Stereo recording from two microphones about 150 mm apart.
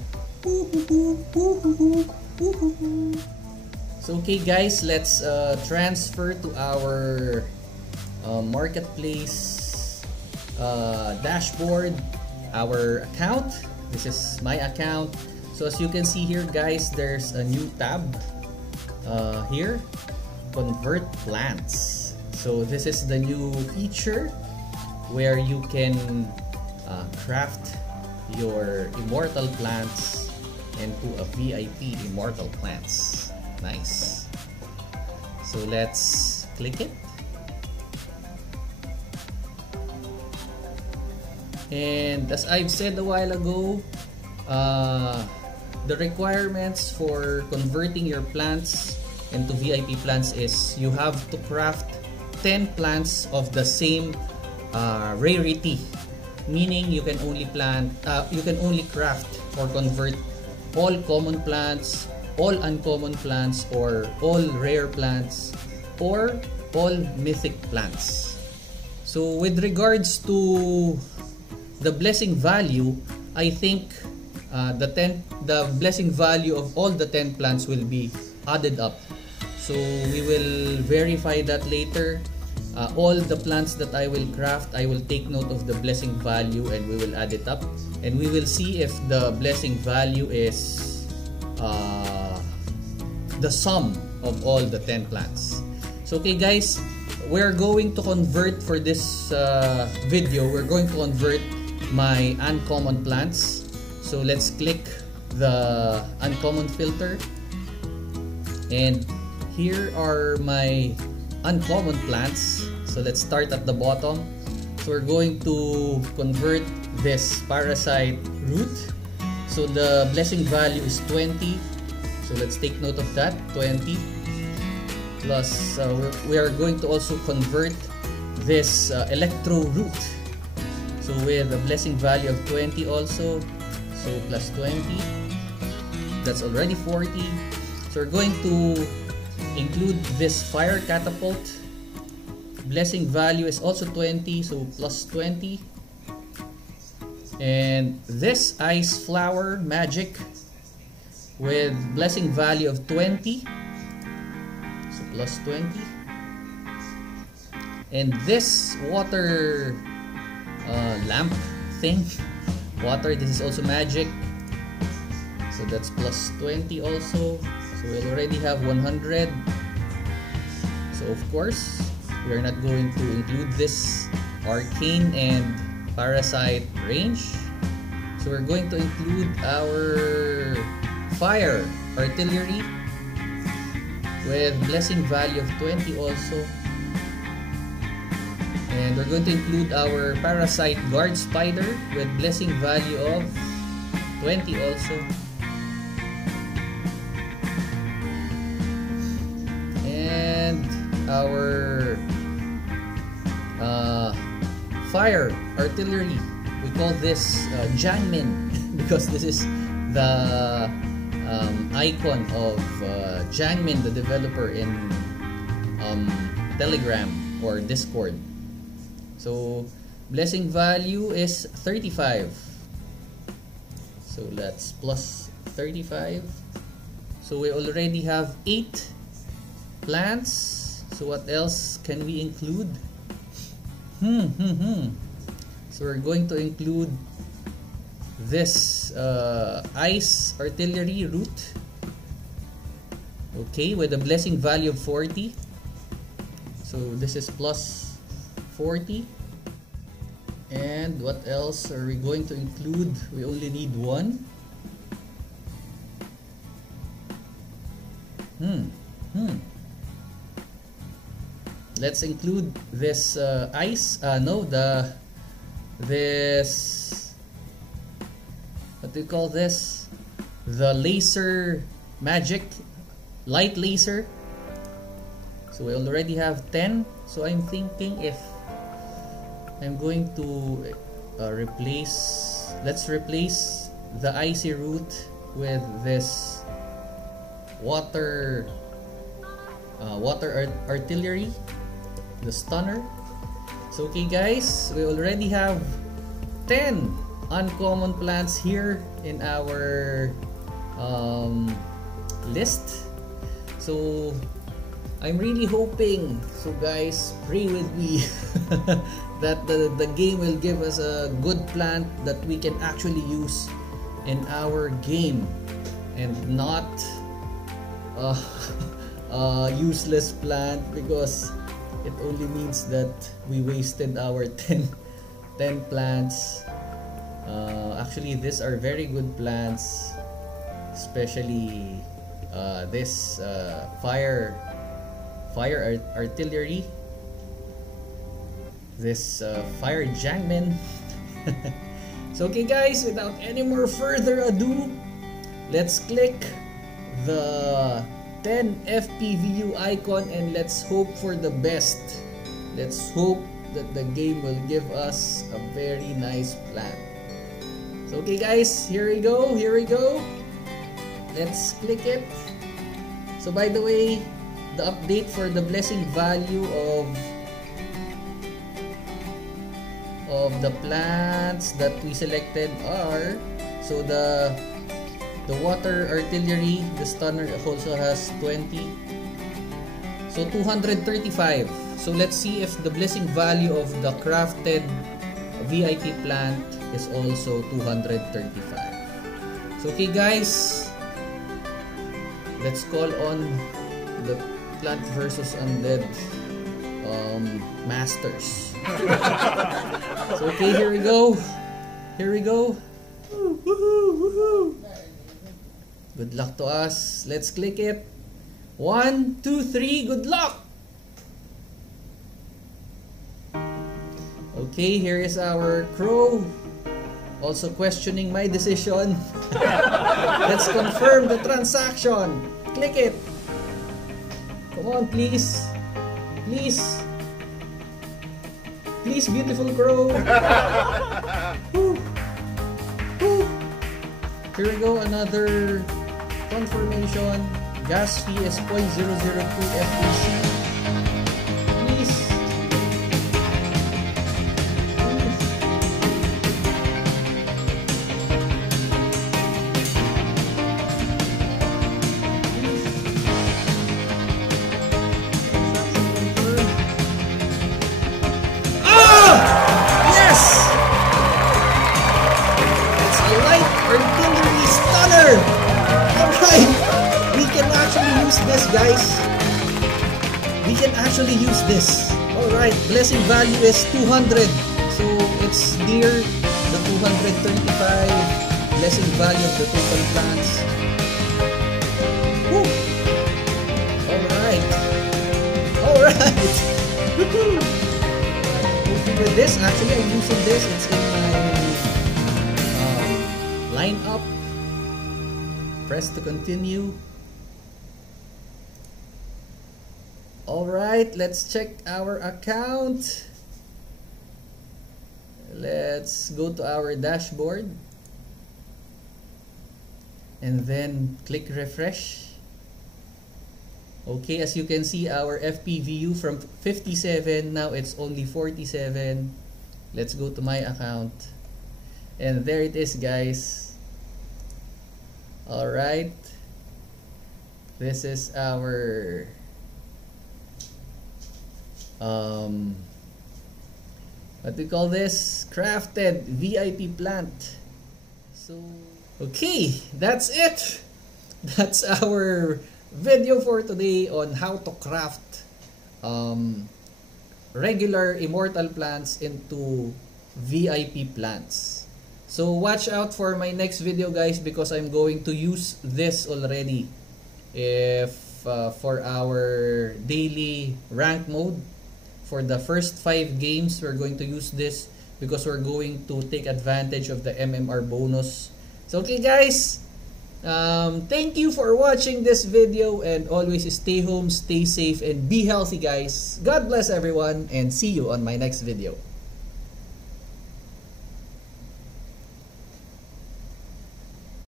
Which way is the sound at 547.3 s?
25° right (ahead or behind).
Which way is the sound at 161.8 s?
Centre (ahead or behind).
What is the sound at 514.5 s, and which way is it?
Speech, 40° right (ahead or behind).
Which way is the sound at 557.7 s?
30° right (ahead or behind).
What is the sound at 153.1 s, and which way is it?
Music, centre (ahead or behind).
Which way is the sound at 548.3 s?
20° right (ahead or behind).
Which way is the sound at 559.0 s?
30° right (ahead or behind).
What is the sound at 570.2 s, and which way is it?
Speech, 50° right (ahead or behind).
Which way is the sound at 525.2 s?
35° right (ahead or behind).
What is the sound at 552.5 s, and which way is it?
Speech, 40° right (ahead or behind).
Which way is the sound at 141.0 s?
Centre (ahead or behind).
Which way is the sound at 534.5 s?
50° right (ahead or behind).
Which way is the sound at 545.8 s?
45° right (ahead or behind).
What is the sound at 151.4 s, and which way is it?
Speech, 10° right (ahead or behind).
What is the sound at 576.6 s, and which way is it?
Speech, 35° right (ahead or behind).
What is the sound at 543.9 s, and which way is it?
Speech, 40° right (ahead or behind).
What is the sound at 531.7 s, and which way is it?
Speech, 45° right (ahead or behind).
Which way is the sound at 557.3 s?
15° right (ahead or behind).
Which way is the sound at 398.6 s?
Centre (ahead or behind).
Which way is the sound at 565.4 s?
40° right (ahead or behind).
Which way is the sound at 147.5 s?
50° right (ahead or behind).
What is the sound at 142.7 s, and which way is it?
Speech, 45° right (ahead or behind).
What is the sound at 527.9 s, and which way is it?
Speech, 45° right (ahead or behind).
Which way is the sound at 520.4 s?
35° right (ahead or behind).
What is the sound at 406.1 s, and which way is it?
A man's voice, 40° right (ahead or behind).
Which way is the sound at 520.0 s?
50° right (ahead or behind).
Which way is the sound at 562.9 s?
20° right (ahead or behind).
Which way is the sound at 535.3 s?
40° right (ahead or behind).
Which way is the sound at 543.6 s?
20° right (ahead or behind).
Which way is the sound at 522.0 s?
30° right (ahead or behind).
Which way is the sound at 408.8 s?
35° right (ahead or behind).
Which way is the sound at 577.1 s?
20° right (ahead or behind).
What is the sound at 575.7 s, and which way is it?
Speech, 20° right (ahead or behind).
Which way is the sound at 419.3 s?
Centre (ahead or behind).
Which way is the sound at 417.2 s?
40° right (ahead or behind).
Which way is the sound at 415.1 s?
25° right (ahead or behind).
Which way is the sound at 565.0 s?
25° right (ahead or behind).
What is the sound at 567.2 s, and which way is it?
Speech, 35° right (ahead or behind).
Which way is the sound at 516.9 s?
50° right (ahead or behind).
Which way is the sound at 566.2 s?
25° right (ahead or behind).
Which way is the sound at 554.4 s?
45° right (ahead or behind).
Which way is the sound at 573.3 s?
15° right (ahead or behind).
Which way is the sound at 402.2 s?
40° right (ahead or behind).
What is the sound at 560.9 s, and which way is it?
Speech, 40° right (ahead or behind).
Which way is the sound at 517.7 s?
40° right (ahead or behind).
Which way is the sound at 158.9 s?
15° right (ahead or behind).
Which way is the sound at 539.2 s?
45° right (ahead or behind).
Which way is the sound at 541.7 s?
40° right (ahead or behind).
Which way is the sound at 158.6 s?
Centre (ahead or behind).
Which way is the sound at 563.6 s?
30° right (ahead or behind).